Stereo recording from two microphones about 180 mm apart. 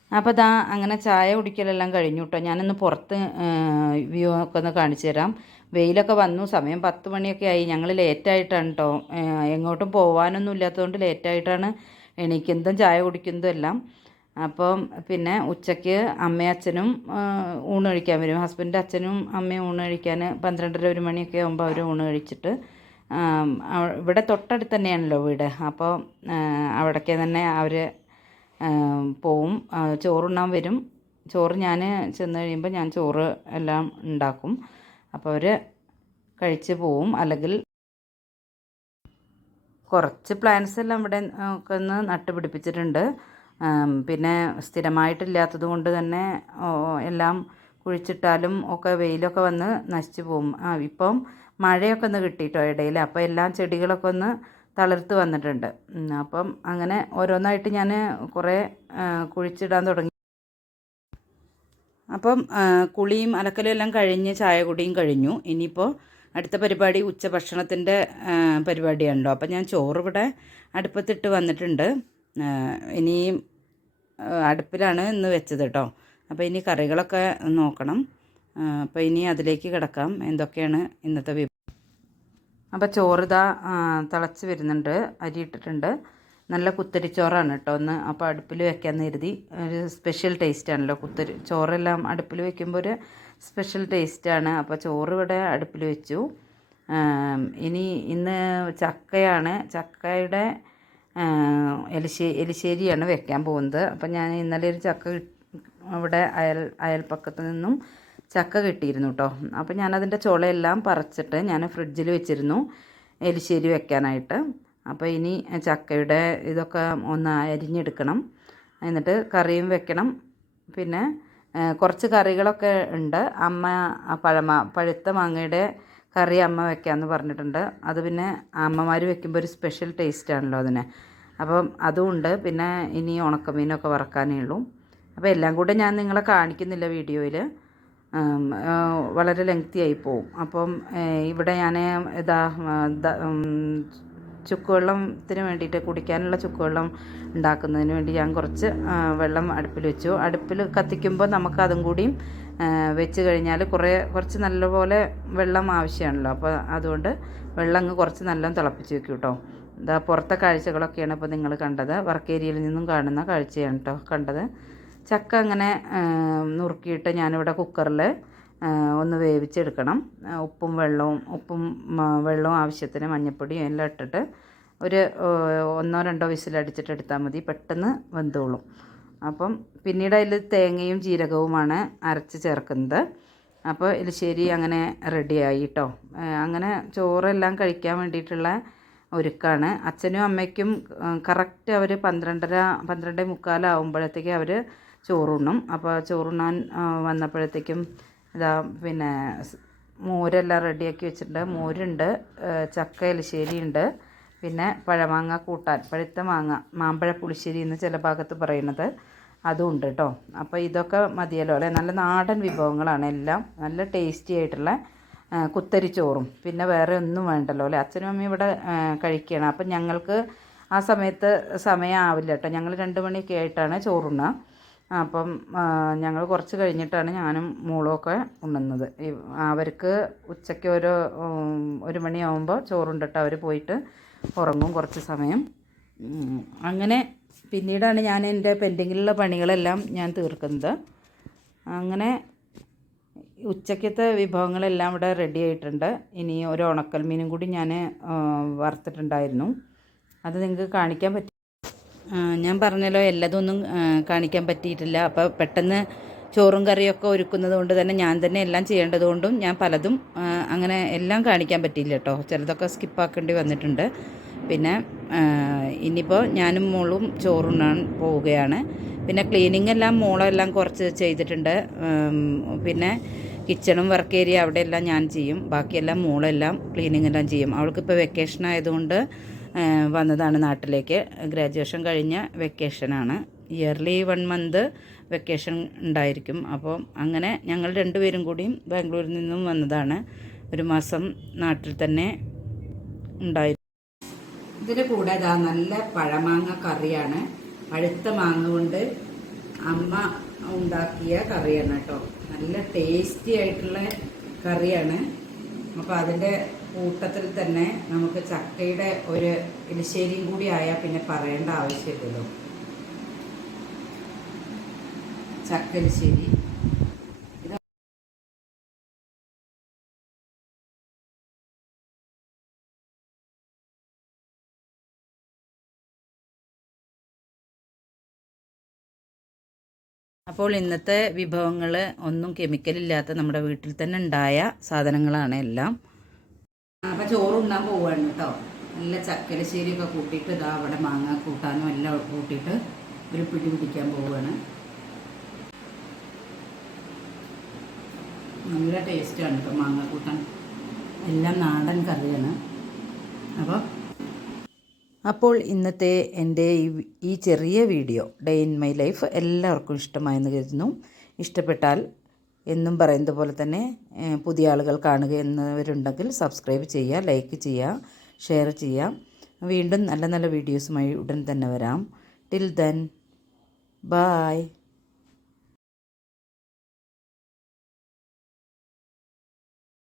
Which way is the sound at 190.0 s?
Centre (ahead or behind).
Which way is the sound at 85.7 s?
Centre (ahead or behind).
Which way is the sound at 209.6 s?
30° left (ahead or behind).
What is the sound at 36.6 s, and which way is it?
A woman's voice, 15° left (ahead or behind).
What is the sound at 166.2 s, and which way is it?
Speech, centre (ahead or behind).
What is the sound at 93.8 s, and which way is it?
A woman's voice, 10° right (ahead or behind).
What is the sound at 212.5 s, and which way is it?
Speech, 15° left (ahead or behind).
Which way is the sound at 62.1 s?
10° left (ahead or behind).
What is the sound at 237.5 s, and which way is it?
A woman's voice, 15° left (ahead or behind).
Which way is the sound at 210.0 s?
10° left (ahead or behind).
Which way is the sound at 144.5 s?
Centre (ahead or behind).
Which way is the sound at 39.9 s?
Centre (ahead or behind).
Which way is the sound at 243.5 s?
Centre (ahead or behind).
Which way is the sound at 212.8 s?
Centre (ahead or behind).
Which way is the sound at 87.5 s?
5° right (ahead or behind).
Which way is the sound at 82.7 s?
5° right (ahead or behind).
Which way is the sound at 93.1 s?
15° right (ahead or behind).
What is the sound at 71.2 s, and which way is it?
Speech, 5° left (ahead or behind).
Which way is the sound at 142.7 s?
Centre (ahead or behind).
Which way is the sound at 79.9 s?
Centre (ahead or behind).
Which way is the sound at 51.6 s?
10° left (ahead or behind).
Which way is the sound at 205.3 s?
20° left (ahead or behind).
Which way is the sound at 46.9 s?
10° left (ahead or behind).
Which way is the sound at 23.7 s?
Centre (ahead or behind).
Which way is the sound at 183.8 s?
Centre (ahead or behind).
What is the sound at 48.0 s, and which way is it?
Speech, 10° left (ahead or behind).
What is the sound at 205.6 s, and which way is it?
A woman's voice, 5° left (ahead or behind).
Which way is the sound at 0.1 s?
5° left (ahead or behind).